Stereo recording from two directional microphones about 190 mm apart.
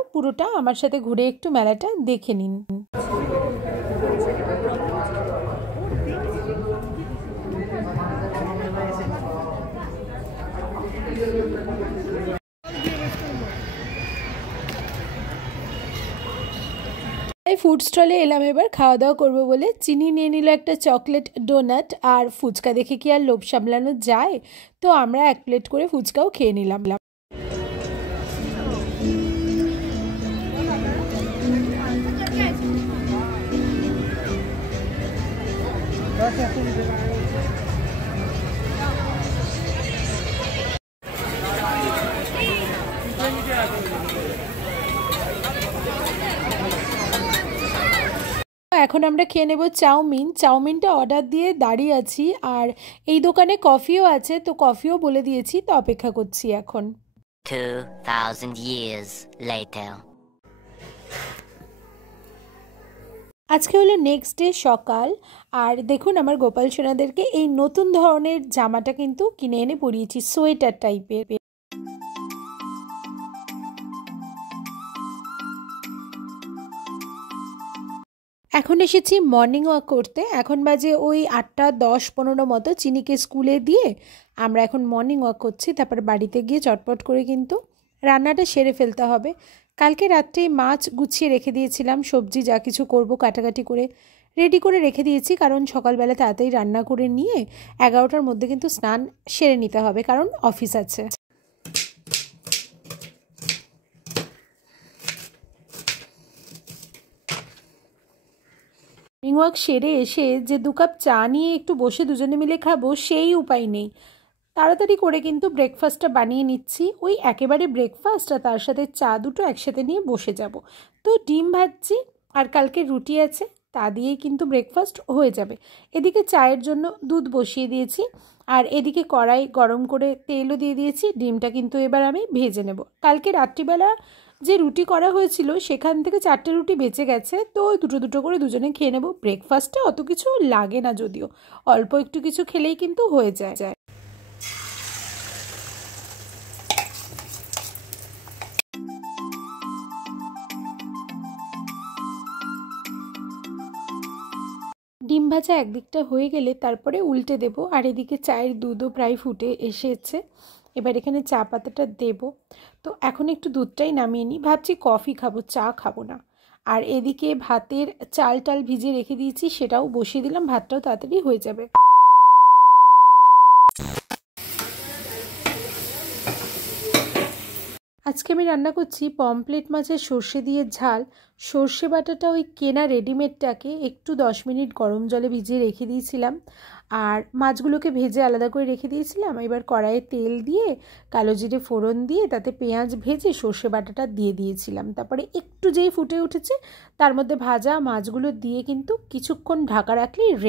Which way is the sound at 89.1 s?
45° right (ahead or behind).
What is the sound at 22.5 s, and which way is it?
A woman's voice, 40° right (ahead or behind).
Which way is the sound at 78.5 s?
50° right (ahead or behind).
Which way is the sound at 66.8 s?
40° right (ahead or behind).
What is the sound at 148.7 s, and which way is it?
Music, centre (ahead or behind).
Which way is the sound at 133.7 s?
30° right (ahead or behind).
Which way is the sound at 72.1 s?
Centre (ahead or behind).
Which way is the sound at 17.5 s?
40° right (ahead or behind).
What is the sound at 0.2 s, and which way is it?
Speech, 35° right (ahead or behind).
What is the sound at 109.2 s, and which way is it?
Speech, 30° right (ahead or behind).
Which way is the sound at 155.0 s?
30° right (ahead or behind).